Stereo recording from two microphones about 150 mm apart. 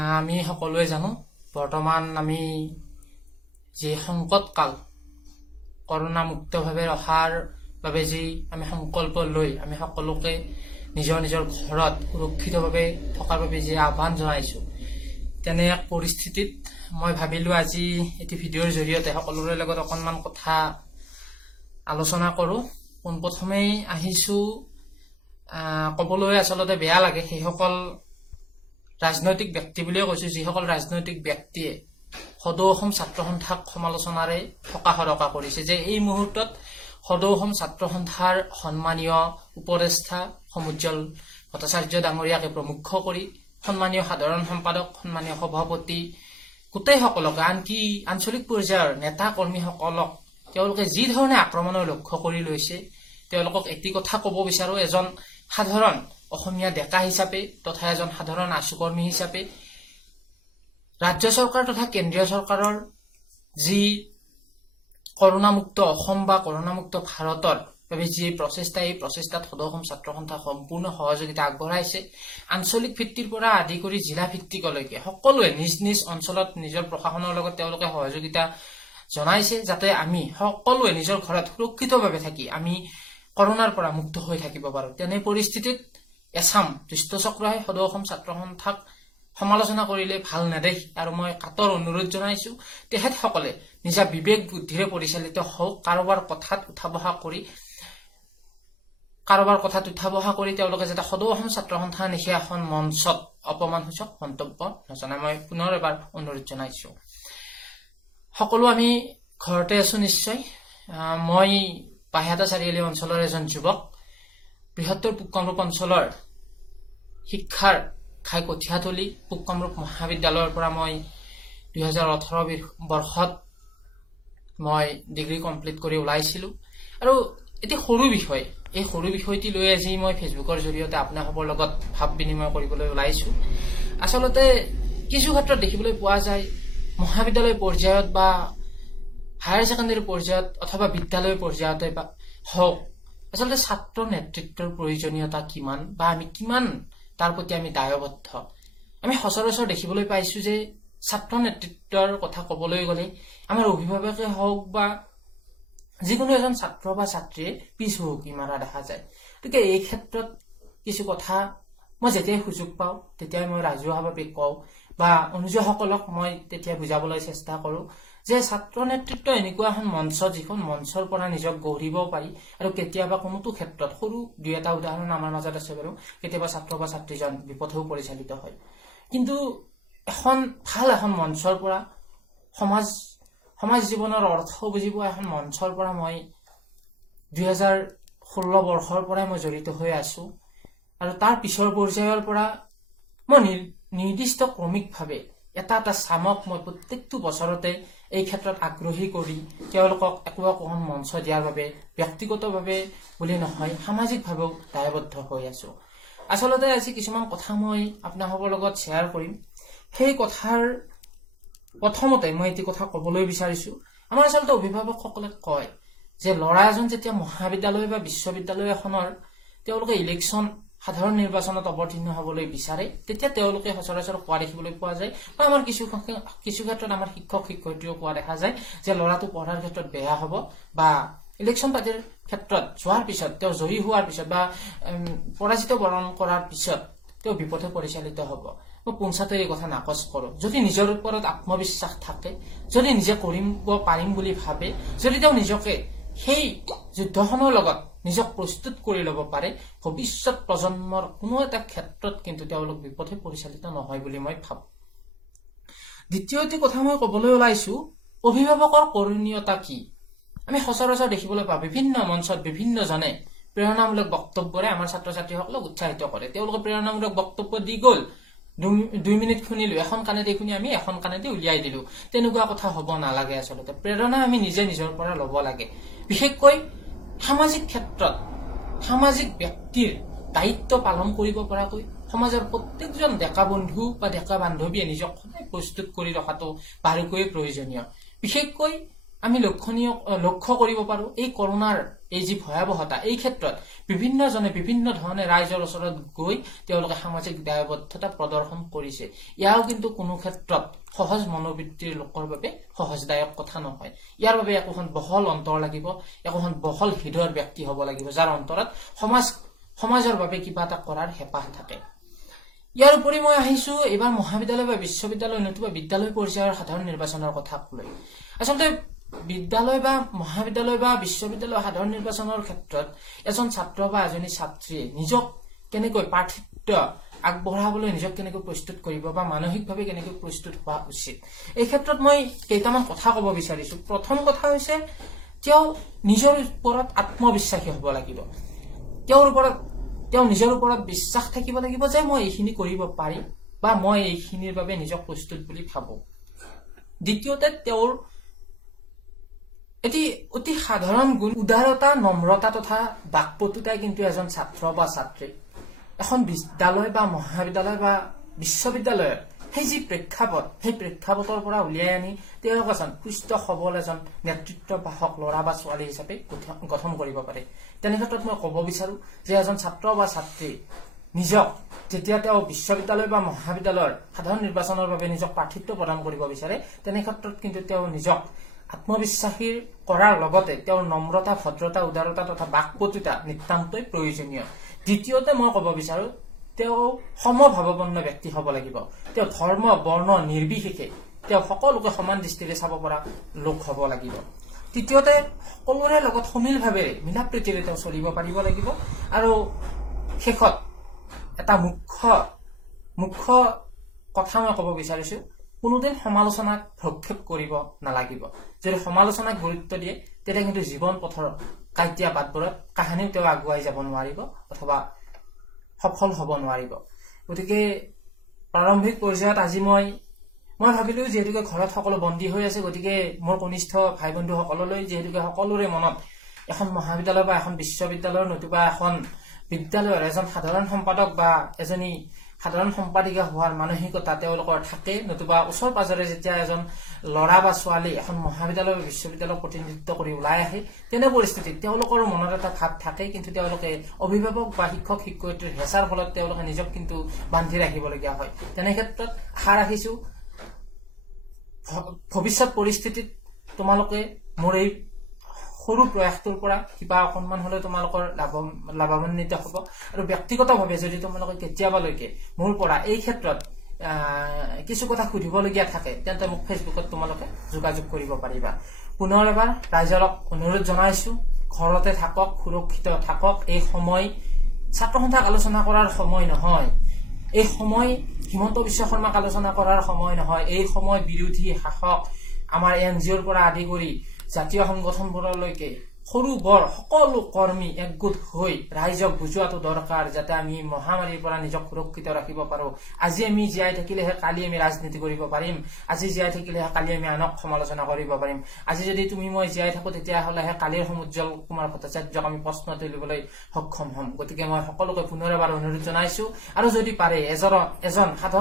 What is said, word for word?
আমি সকলোৱে জানো বৰ্তমান আমি যে সংকট কাল কৰোনা মুক্তভাৱে ৰখাৰ বাবে যি আমি সংকল্প লৈ আমি সকলোকে নিজৰ নিজৰ ঘৰত সুৰক্ষিতভাৱে থকাৰ বাবে যে আহ্বান জনাইছো, তেনে এক পৰিস্থিতিত মই ভাবিলো আজি এটি ভিডিঅ'ৰ জৰিয়তে সকলোৰে লগত অকণমান কথা আলোচনা কৰোঁ। পোনপ্ৰথমেই আহিছো ক'বলৈ আচলতে বেয়া লাগে সেইসকল ৰাজনৈতিক ব্যক্তি বুলিয়ে কৈছো, যিসকল ৰাজনৈতিক ব্যক্তিয়ে সদৌ অসম ছাত্ৰ সন্থাক সমালোচনাৰে থকা সৰকা কৰিছে, যে এই মুহূৰ্তত সদৌ অসম ছাত্ৰ সন্থাৰ সন্মানীয় উপদেষ্টা সমুজ্জ্বল ভট্টাচাৰ্য ডাঙৰীয়াকে প্ৰমুখ কৰি সন্মানীয় সাধাৰণ সম্পাদক, সন্মানীয় সভাপতি, গোটেইসকলকে আনকি আঞ্চলিক পৰ্যায়ৰ নেতা কৰ্মীসকলক তেওঁলোকে যি ধৰণে আক্ৰমণৰ লক্ষ্য কৰি লৈছে, তেওঁলোকক এটি কথা ক'ব বিচাৰো, এজন সাধাৰণ অসমীয়া ডেকা হিচাপে তথা এজন সাধাৰণ আশুকৰ্মী হিচাপে ৰাজ্য চৰকাৰ তথা কেন্দ্ৰীয় চৰকাৰৰ যি কৰোনামুক্ত অসম বা কৰোনামুক্ত ভাৰতৰ বাবে যি প্ৰচেষ্টা, এই প্ৰচেষ্টাত সদৌ অসম ছাত্ৰ সন্থা সম্পূৰ্ণ সহযোগিতা আগবঢ়াইছে। আঞ্চলিক ভিত্তিৰ পৰা আদি কৰি জিলা ভিত্তিকলৈকে সকলোৱে নিজ নিজ অঞ্চলত নিজৰ প্ৰশাসনৰ লগত তেওঁলোকে সহযোগিতা জনাইছে, যাতে আমি সকলোৱে নিজৰ ঘৰত সুৰক্ষিতভাৱে থাকি আমি কৰোনাৰ পৰা মুক্ত হৈ থাকিব পাৰো। তেনে পৰিস্থিতিত এছাম দুষ্টচক্ৰই সদৌ অসম ছাত্ৰ সন্থাক সমালোচনা কৰিলে ভাল নেদেখি আৰু মই কাতৰ অনুৰোধ জনাইছো, তেখেতসকলে নিজা বিবেক বুদ্ধিৰে পৰিচালিত হওক, কাৰোবাৰ কথাত উঠা বহা কৰি কাৰোবাৰ কথাত উঠা বহা কৰি তেওঁলোকে যাতে সদৌ অসম ছাত্ৰ সন্থা নিশা এখন মঞ্চত অপমানসূচক মন্তব্য নজনাই মই পুনৰ এবাৰ অনুৰোধ জনাইছো। সকলো আমি ঘৰতে আছো নিশ্চয়। মই বাহিয়াতা চাৰিআলি অঞ্চলৰ এজন যুৱক, বৃহত্তৰ পূব কামৰূপ অঞ্চলৰ শিক্ষাৰ খাই কঠীয়াতলী পূব কামৰূপ মহাবিদ্যালয়ৰ পৰা মই দুই হাজাৰ ওঠৰ বৰ্ষত মই ডিগ্ৰী কমপ্লিট কৰি ওলাইছিলো। আৰু এটি সৰু বিষয়, এই সৰু বিষয়টি লৈ আজি মই ফেচবুকৰ জৰিয়তে আপোনালোকৰ লগত ভাৱ বিনিময় কৰিবলৈ ওলাইছো। আচলতে কিছু ক্ষেত্ৰত দেখিবলৈ পোৱা যায় মহাবিদ্যালয় পৰ্যায়ত বা হায়াৰ ছেকেণ্ডাৰী পৰ্যায়ত অথবা বিদ্যালয় পৰ্যায়তে বা হওক, আচলতে ছাত্ৰ নেতৃত্বৰ প্ৰয়োজনীয়তা কিমান বা আমি কিমান তাৰ প্ৰতি আমি দায়বদ্ধ। আমি সচৰাচৰ দেখিবলৈ পাইছো যে ছাত্ৰ নেতৃত্বৰ কথা ক'বলৈ গ'লে আমাৰ অভিভাৱকে হওক বা যিকোনো এজন ছাত্ৰ বা ছাত্ৰীয়ে পিছ হুহুকি মাৰা দেখা যায়। গতিকে এই ক্ষেত্ৰত কিছু কথা মই যেতিয়াই সুযোগ পাওঁ তেতিয়াই মই ৰাজহুৱাভাৱে কওঁ বা অনুজসকলক মই তেতিয়া বুজাবলৈ চেষ্টা কৰোঁ যে ছাত্ৰ নেতৃত্ব এনেকুৱা এখন মঞ্চ, যিখন মঞ্চৰ পৰা নিজক গঢ়িবও পাৰি আৰু কেতিয়াবা কোনোটো ক্ষেত্ৰত সৰু দুই এটা উদাহৰণ আমাৰ মাজত আছে বাৰু, কেতিয়াবা ছাত্ৰ বা ছাত্ৰীজন বিপথেও পৰিচালিত হয়। কিন্তু এখন ভাল এখন মঞ্চৰ পৰা সমাজ সমাজ জীৱনৰ অৰ্থ বুজিব এখন মঞ্চৰ পৰা মই দুই হাজাৰ ষোল্ল বৰ্ষৰ পৰাই মই জড়িত হৈ আছো আৰু তাৰ পিছৰ পৰ্যায়ৰ পৰা মই নিৰ্দিষ্ট ক্ৰমিকভাৱে এটা এটা চামক মই প্ৰত্যেকটো বছৰতে এই ক্ষেত্ৰত আগ্ৰহী কৰি তেওঁলোকক একো একোখন মঞ্চ দিয়াৰ বাবে ব্যক্তিগতভাৱে বুলি নহয় সামাজিকভাৱেও দায়বদ্ধ হৈ আছো। আচলতে আজি কিছুমান কথা মই আপোনালোকৰ লগত শ্বেয়াৰ কৰিম। সেই কথাৰ প্ৰথমতে মই এটি কথা ক'বলৈ বিচাৰিছো, আমাৰ আচলতে অভিভাৱকসকলে কয় যে ল'ৰা এজন যেতিয়া মহাবিদ্যালয় বা বিশ্ববিদ্যালয় এখনৰ তেওঁলোকে ইলেকশ্যন সাধাৰণ নিৰ্বাচনত অৱতীৰ্ণ হবলৈ বিচাৰে, তেতিয়া তেওঁলোকে সচৰাচৰ কোৱা দেখিবলৈ পোৱা যায় বা আমাৰ কিছু কিছু ক্ষেত্ৰত আমাৰ শিক্ষক শিক্ষয়িত্ৰীও কোৱা দেখা যায় যে ল'ৰাটো পঢ়াৰ ক্ষেত্ৰত বেয়া হ'ব বা ইলেকশ্যন পাৰ্টিৰ ক্ষেত্ৰত যোৱাৰ পিছত তেওঁ জয়ী হোৱাৰ পিছত বা পৰাজিত বৰণ কৰাৰ পিছত তেওঁ বিপথে পৰিচালিত হ'ব। মই পোনছাতে এই কথা নাকচ কৰোঁ। যদি নিজৰ ওপৰত আত্মবিশ্বাস থাকে, যদি নিজে কৰিব পাৰিম বুলি ভাবে, যদি তেওঁ নিজকে সেই যুদ্ধখনৰ লগত নিজক প্ৰস্তুত কৰি ল'ব পাৰে, ভৱিষ্যত প্ৰজন্মৰ কোনো এটা ক্ষেত্ৰত কিন্তু তেওঁলোক বিপথে পৰিচালিত নহয় বুলি মই ভাবোঁ। দ্বিতীয়টি কথা মই ক'বলৈ ওলাইছো অভিভাৱকৰ কৰণীয়তা কি। আমি সচৰাচৰ দেখিবলৈ পাওঁ বিভিন্ন মঞ্চত বিভিন্ন জনে প্ৰেৰণামূলক বক্তব্যৰে আমাৰ ছাত্ৰ ছাত্ৰীসকলক উৎসাহিত কৰে। তেওঁলোকে প্ৰেৰণামূলক বক্তব্য দি গ'ল, দুই মিনিট শুনিলো, এখন কাণেদি শুনি আমি এখন কাণেদি উলিয়াই দিলো। তেনেকুৱা কথা হ'ব নালাগে। আচলতে প্ৰেৰণা আমি নিজে নিজৰ পৰা ল'ব লাগে। বিশেষকৈ সামাজিক ক্ষেত্ৰত সামাজিক ব্যক্তিৰ দায়িত্ব পালন কৰিব পৰাকৈ সমাজৰ প্ৰত্যেকজন ডেকা বন্ধু বা ডেকা বান্ধৱীয়ে নিজক সদায় প্ৰস্তুত কৰি ৰখাটো বাৰুকৈয়ে প্ৰয়োজনীয়। বিশেষকৈ আমি লক্ষণীয় লক্ষ্য কৰিব পাৰো এই কৰোনাৰ এই যি ভয়াৱহতা, এই ক্ষেত্ৰত বিভিন্নজনে বিভিন্ন ধৰণে ৰাইজৰ ওচৰত গৈ তেওঁলোকে সামাজিক দায়বদ্ধতা প্ৰদৰ্শন কৰিছে। ইয়াও কিন্তু কোনো ক্ষেত্ৰত সহজ মনোবৃত্তিৰ লোকৰ বাবে সহজদায়ক কথা নহয়। ইয়াৰ বাবে একোখন বহল অন্তৰ লাগিব, একোখন বহল হৃদয়ৰ ব্যক্তি হ'ব লাগিব, যাৰ অন্তৰত সমাজ সমাজৰ বাবে কিবা এটা কৰাৰ হেঁপাহ থাকে। ইয়াৰ উপৰি মই আহিছো এইবাৰ মহাবিদ্যালয় বা বিশ্ববিদ্যালয় নতুবা বিদ্যালয় পৰ্যায়ৰ সাধাৰণ নিৰ্বাচনৰ কথা লৈ। আচলতে বিদ্যালয় বা মহাবিদ্যালয় বা বিশ্ববিদ্যালয় সাধাৰণ নিৰ্বাচনৰ ক্ষেত্ৰত এজন ছাত্ৰ বা এজনী ছাত্ৰীয়ে নিজক কেনেকৈ পাৰ্থিত্য আগবঢ়াবলৈ নিজক কেনেকৈ প্ৰস্তুত কৰিব বা মানসিকভাৱে কেনেকৈ প্ৰস্তুত হোৱা উচিত, এই ক্ষেত্ৰত মই কেইটামান কথা ক'ব বিচাৰিছো। প্ৰথম কথা হৈছে তেওঁ নিজৰ ওপৰত আত্মবিশ্বাসী হ'ব লাগিব। তেওঁৰ ওপৰত তেওঁ নিজৰ ওপৰত বিশ্বাস থাকিব লাগিব যে মই এইখিনি কৰিব পাৰিম বা মই এইখিনিৰ বাবে নিজক প্ৰস্তুত বুলি ভাবো। দ্বিতীয়তে তেওঁৰ এটি অতি সাধাৰণ গুণ উদাৰতা, নম্ৰতা তথা বাকপটুতাই কিন্তু এজন ছাত্ৰ বা ছাত্ৰী এখন বিদ্যালয় বা মহাবিদ্যালয় বা বিশ্ববিদ্যালয়ত সেই যি প্ৰেক্ষাপট, সেই প্ৰেক্ষাপটৰ পৰা উলিয়াই আনি তেওঁক এজন সুস্থ সবল এজন নেতৃত্ব বাহক ল'ৰা বা ছোৱালী হিচাপে গঠন কৰিব পাৰে। তেনে ক্ষেত্ৰত মই ক'ব বিচাৰো যে এজন ছাত্ৰ বা ছাত্ৰী নিজক যেতিয়া তেওঁ বিশ্ববিদ্যালয় বা মহাবিদ্যালয়ৰ সাধাৰণ নিৰ্বাচনৰ বাবে নিজক প্ৰাৰ্থিত্ব প্ৰদান কৰিব বিচাৰে, তেনে ক্ষেত্ৰত কিন্তু তেওঁ নিজক আত্মবিশ্বাসী কৰাৰ লগতে তেওঁৰ নম্ৰতা, ভদ্ৰতা, উদাৰতা তথা বাকপটুতা নিতান্তই প্ৰয়োজনীয়। দ্বিতীয়তে মই ক'ব বিচাৰো তেওঁ সমভাৱাপন্ন ব্যক্তি হ'ব লাগিব। তেওঁ ধৰ্ম বৰ্ণ নিৰ্বিশেষে তেওঁ সকলোকে সমান দৃষ্টিৰে চাব পৰা লোক হ'ব লাগিব। তৃতীয়তে সকলোৰে লগত সমিলভাৱে মিলা প্ৰীতিৰে তেওঁ চলিব পাৰিব লাগিব। আৰু শেষত এটা মুখ্য মুখ্য কথা মই ক'ব বিচাৰিছো, কোনোদিন সমালোচনাক ভ্ৰক্ষেপ কৰিব নালাগিব। যদি সমালোচনাক গুৰুত্ব দিয়ে তেতিয়া কিন্তু জীৱন পথৰ কাইটীয়া বাটবোৰত কাহানিও তেওঁ আগুৱাই যাব নোৱাৰিব অথবা সফল হ'ব নোৱাৰিব। গতিকে প্ৰাৰম্ভিক পৰ্যায়ত আজি মই মই ভাবিলো যিহেতুকে ঘৰত সকলো বন্দী হৈ আছে, গতিকে মোৰ কনিষ্ঠ ভাই বন্ধুসকললৈ যিহেতুকে সকলোৰে মনত এখন মহাবিদ্যালয় বা এখন বিশ্ববিদ্যালয়ৰ নতুবা এখন বিদ্যালয়ৰ এজন সাধাৰণ সম্পাদক বা এজনী সাধাৰণ সম্পাদিকা হোৱাৰ মানসিকতা তেওঁলোকৰ থাকে, নতুবা ওচৰ পাজৰে যেতিয়া এজন ল'ৰা বা ছোৱালী এখন মহাবিদ্যালয় বা বিশ্ববিদ্যালয়ক প্ৰতিনিধিত্ব কৰি ওলাই আহে, তেনে পৰিস্থিতিত তেওঁলোকৰ মনত এটা ভাৱ থাকে, কিন্তু তেওঁলোকে অভিভাৱক বা শিক্ষক শিক্ষয়িত্ৰীৰ হেঁচাৰ ফলত তেওঁলোকে নিজক কিন্তু বান্ধি ৰাখিবলগীয়া হয়। তেনে ক্ষেত্ৰত আশা ৰাখিছো ভৱিষ্যত পৰিস্থিতিত তোমালোকে মোৰ এই সৰু প্ৰয়াসটোৰ পৰা কিবা অকণমান হলে তোমালোকৰ লাভান্বিত হ'ব। আৰু ব্যক্তিগতভাৱে যদি তোমালোকে কেতিয়াবালৈকে মোৰ পৰা এই ক্ষেত্ৰত কিছু কথা সুধিবলগীয়া থাকে, তেন্তে মোক ফেচবুকত তোমালোকে যোগাযোগ কৰিব পাৰিবা। পুনৰ এবাৰ ৰাইজক অনুৰোধ জনাইছো, ঘৰতে থাকক, সুৰক্ষিত থাকক। এই সময় ছাত্ৰ সন্থাক আলোচনা কৰাৰ সময় নহয়, এই সময় হিমন্ত বিশ্ব শৰ্মাক আলোচনা কৰাৰ সময় নহয়, এই সময় বিৰোধী শাসক আমাৰ এন জি অ'ৰ পৰা আদি কৰি জাতীয় সংগঠনবোৰলৈকে সৰু বৰ সকলো কৰ্মী একগোট হৈ ৰাইজক বুজোৱাটো দৰকাৰ, যাতে আমি মহামাৰীৰ পৰা নিজক সুৰক্ষিত ৰাখিব পাৰো। আজি আমি জীয়াই থাকিলেহে কালি আমি ৰাজনীতি কৰিব পাৰিম, আজি জীয়াই থাকিলেহে কালি আমি আনক সমালোচনা কৰিব পাৰিম। আজি যদি তুমি মই জীয়াই থাকো তেতিয়াহ'লেহে কালিৰ সমুজ্জ্বল কুমাৰ ভট্টাচাৰ্যক আমি প্ৰশ্ন তুলিবলৈ সক্ষম হ'ম। গতিকে মই সকলোকে পুনৰ এবাৰ অনুৰোধ জনাইছো, আৰু যদি পাৰে এজন এজন সাধাৰণ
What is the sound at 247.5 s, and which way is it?
Speech, 40° right (ahead or behind).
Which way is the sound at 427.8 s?
30° right (ahead or behind).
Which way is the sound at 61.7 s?
5° right (ahead or behind).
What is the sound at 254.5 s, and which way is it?
A woman's voice, 35° right (ahead or behind).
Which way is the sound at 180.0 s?
30° right (ahead or behind).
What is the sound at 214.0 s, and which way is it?
A man's voice, 45° right (ahead or behind).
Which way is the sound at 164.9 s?
30° right (ahead or behind).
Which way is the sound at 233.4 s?
40° right (ahead or behind).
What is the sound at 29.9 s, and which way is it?
Speech, 5° right (ahead or behind).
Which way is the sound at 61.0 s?
5° left (ahead or behind).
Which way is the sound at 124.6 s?
5° left (ahead or behind).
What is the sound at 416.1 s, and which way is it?
A man's voice, 30° right (ahead or behind).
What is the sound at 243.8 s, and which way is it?
Speech, 30° right (ahead or behind).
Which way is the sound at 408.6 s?
35° right (ahead or behind).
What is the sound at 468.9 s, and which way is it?
A man's voice, 30° right (ahead or behind).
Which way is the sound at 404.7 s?
25° right (ahead or behind).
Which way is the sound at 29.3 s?
5° left (ahead or behind).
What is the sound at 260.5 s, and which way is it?
A woman's voice, 40° right (ahead or behind).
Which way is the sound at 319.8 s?
40° right (ahead or behind).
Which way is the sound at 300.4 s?
40° right (ahead or behind).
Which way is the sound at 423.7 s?
30° right (ahead or behind).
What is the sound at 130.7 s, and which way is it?
Speech, 5° right (ahead or behind).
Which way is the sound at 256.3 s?
30° right (ahead or behind).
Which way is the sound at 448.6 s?
30° right (ahead or behind).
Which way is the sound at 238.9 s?
35° right (ahead or behind).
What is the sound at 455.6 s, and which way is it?
Speech, 30° right (ahead or behind).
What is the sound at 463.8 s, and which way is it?
A man's voice, 25° right (ahead or behind).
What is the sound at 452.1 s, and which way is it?
Speech, 25° right (ahead or behind).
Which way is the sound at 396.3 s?
25° right (ahead or behind).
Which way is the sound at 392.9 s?
30° right (ahead or behind).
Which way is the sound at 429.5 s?
25° right (ahead or behind).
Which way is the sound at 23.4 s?
Centre (ahead or behind).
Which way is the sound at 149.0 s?
5° left (ahead or behind).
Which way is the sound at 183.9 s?
35° right (ahead or behind).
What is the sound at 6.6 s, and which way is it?
Speech, 5° right (ahead or behind).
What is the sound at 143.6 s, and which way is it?
Speech, 10° right (ahead or behind).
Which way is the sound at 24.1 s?
10° right (ahead or behind).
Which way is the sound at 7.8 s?
5° left (ahead or behind).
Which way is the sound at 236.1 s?
45° right (ahead or behind).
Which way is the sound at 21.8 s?
5° right (ahead or behind).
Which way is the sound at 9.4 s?
10° right (ahead or behind).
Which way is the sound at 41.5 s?
5° right (ahead or behind).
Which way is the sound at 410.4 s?
30° right (ahead or behind).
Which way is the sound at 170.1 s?
40° right (ahead or behind).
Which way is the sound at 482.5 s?
25° right (ahead or behind).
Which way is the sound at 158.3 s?
30° right (ahead or behind).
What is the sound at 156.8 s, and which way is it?
Speech, 25° right (ahead or behind).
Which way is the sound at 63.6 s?
10° left (ahead or behind).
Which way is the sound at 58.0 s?
5° left (ahead or behind).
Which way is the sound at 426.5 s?
50° right (ahead or behind).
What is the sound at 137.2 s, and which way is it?
A man's voice, 10° left (ahead or behind).